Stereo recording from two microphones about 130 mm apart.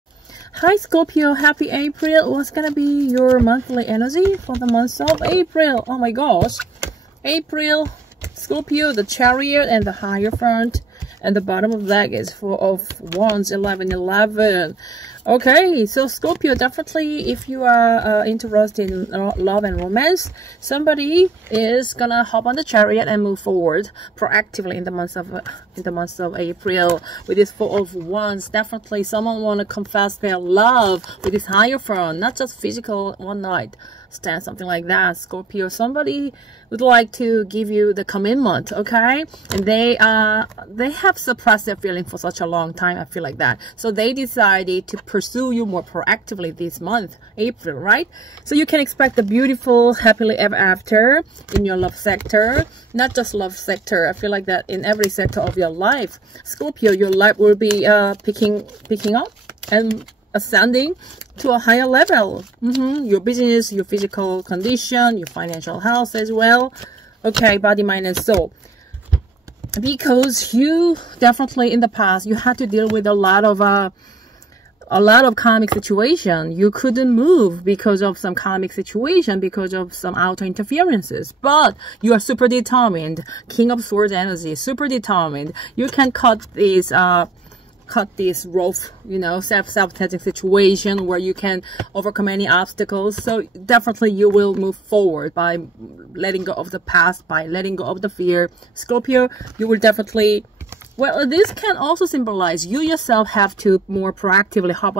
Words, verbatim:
Hi Scorpio, happy April. What's gonna be your monthly energy for the month of April? Oh my gosh. April, Scorpio, the Chariot and the Hierophant. And the bottom of that is Four of Wands, eleven eleven. Okay, so Scorpio, definitely if you are uh, interested in love and romance, somebody is gonna hop on the Chariot and move forward proactively in the month of uh, in the month of April with this Four of Wands. Definitely someone want to confess their love with this Hierophant, not just physical one night stand, something like that. Scorpio, somebody would like to give you the commitment, okay? And they uh they have suppressed their feeling for such a long time, I feel like that. So they decided to pursue you more proactively this month, April, right? So you can expect the beautiful happily ever after in your love sector. Not just love sector, I feel like that in every sector of your life. Scorpio, your life will be uh picking picking up and ascending to a higher level. Mm-hmm. Your business, your physical condition, your financial health as well. Okay, body, mind, and soul. Because you definitely in the past you had to deal with a lot of uh a lot of karmic situation. You couldn't move because of some karmic situation, because of some outer interferences. But you are super determined. King of Swords energy, super determined. You can cut these uh cut this rough, you know, self-sabotaging situation where you can overcome any obstacles. So definitely you will move forward by letting go of the past, by letting go of the fear. Scorpio, you will definitely, well, this can also symbolize you yourself have to more proactively hop on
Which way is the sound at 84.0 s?
35° left (ahead or behind).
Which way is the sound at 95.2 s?
35° left (ahead or behind).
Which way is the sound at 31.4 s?
35° left (ahead or behind).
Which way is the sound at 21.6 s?
35° left (ahead or behind).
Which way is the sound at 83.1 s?
25° left (ahead or behind).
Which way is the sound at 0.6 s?
30° left (ahead or behind).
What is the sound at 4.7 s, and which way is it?
Speech, 30° left (ahead or behind).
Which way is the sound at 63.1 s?
30° left (ahead or behind).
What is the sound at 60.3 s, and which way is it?
Speech, 25° left (ahead or behind).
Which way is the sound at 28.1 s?
45° left (ahead or behind).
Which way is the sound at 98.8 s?
30° left (ahead or behind).